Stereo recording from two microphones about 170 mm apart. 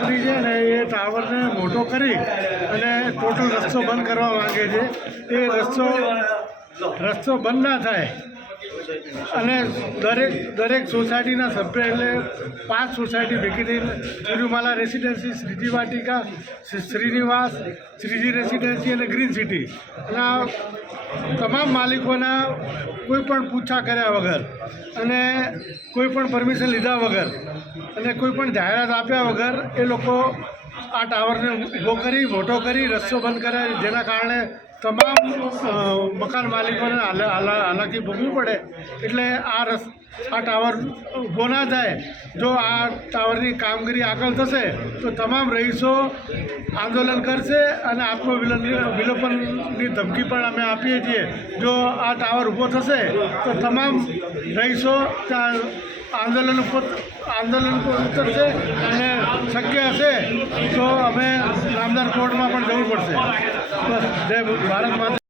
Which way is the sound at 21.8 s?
15° left (ahead or behind).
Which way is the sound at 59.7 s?
15° left (ahead or behind).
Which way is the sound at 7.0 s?
15° left (ahead or behind).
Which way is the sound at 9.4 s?
15° left (ahead or behind).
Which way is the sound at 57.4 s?
15° left (ahead or behind).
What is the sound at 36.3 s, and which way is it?
A man's voice, 15° left (ahead or behind).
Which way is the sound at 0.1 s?
15° left (ahead or behind).